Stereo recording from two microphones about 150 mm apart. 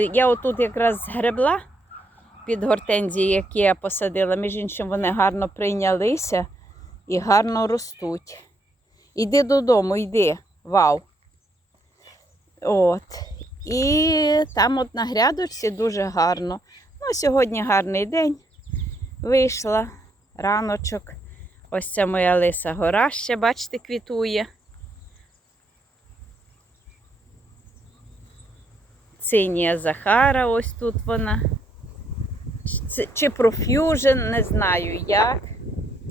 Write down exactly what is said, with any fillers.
Я отут якраз згребла під гортензії, які я посадила. Між іншим, вони гарно прийнялися і гарно ростуть. Іди додому, йди. Вау. От. І там от на грядочці дуже гарно. Ну, сьогодні гарний день. Вийшла раночок. Ось ця моя лиса гора ще, бачите, квітує. Цинія Захара, ось тут вона. Чи Profusion, не знаю як.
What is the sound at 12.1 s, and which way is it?
Speech, 20° left (ahead or behind).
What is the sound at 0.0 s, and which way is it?
Speech, 10° left (ahead or behind).